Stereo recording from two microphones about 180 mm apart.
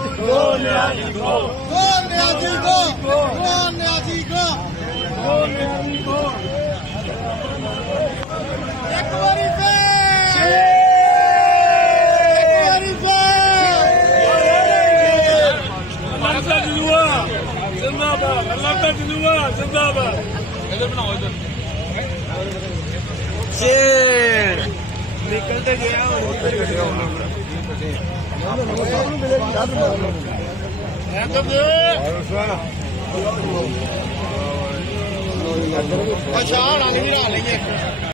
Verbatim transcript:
Go Niazi go! Go Niazi go! Go Niazi go! Go Niazi go! एक बारी पे! एक बारी पे! अल्लाह जिंदा जिंदाबाद! अल्लाह जिंदा जिंदाबाद! इधर बनाओ इधर। शेर निकलते गया अच्छा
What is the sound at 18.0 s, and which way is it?
Vehicle, 25° left (ahead or behind).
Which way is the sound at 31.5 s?
50° left (ahead or behind).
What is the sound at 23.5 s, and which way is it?
Speech, 40° left (ahead or behind).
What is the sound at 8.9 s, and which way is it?
Hubbub, 40° left (ahead or behind).